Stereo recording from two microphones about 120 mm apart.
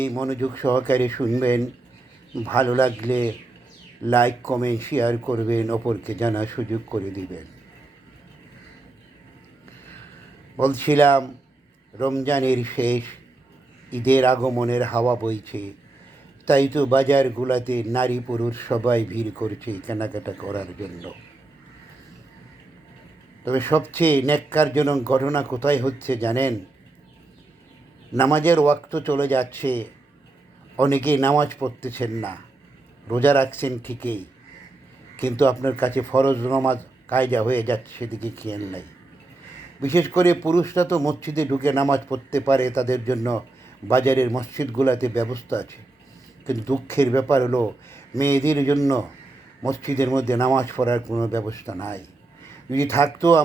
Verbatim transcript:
মনোযোগ সহকারে শুনবেন, ভালো লাগলে লাইক কমেন্ট শেয়ার করবেন, অপরকে জানার সুযোগ করে দিবেন। বলছিলাম রমজানের শেষ, ঈদের আগমনের হাওয়া বইছে, তাই তো বাজারগুলোতে নারী পুরুষ সবাই ভিড় করছে কেনাকাটা করার জন্য। তবে সবচেয়ে ন্যাক্কারজনক ঘটনা কোথায় হচ্ছে জানেন? নামাজের ওয়াক্ত চলে যাচ্ছে, অনেকেই নামাজ পড়তেছেন না, রোজা রাখছেন ঠিকই, কিন্তু আপনার কাছে ফরজ নামাজ কায়দা হয়ে যাচ্ছে, সেদিকে খেয়াল নাই। বিশেষ করে পুরুষরা তো মসজিদে ঢুকে নামাজ পড়তে পারে, তাদের জন্য বাজারের মসজিদগুলোতে ব্যবস্থা আছে, কিন্তু দুঃখের ব্যাপার হলো মেয়েদের জন্য মসজিদের মধ্যে নামাজ পড়ার কোনো ব্যবস্থা নাই। যদি থাকতো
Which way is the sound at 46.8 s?
20° left (ahead or behind).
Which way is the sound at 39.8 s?
20° left (ahead or behind).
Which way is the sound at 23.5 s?
20° left (ahead or behind).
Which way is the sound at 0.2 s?
20° left (ahead or behind).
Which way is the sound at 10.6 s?
20° left (ahead or behind).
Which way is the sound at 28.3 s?
20° left (ahead or behind).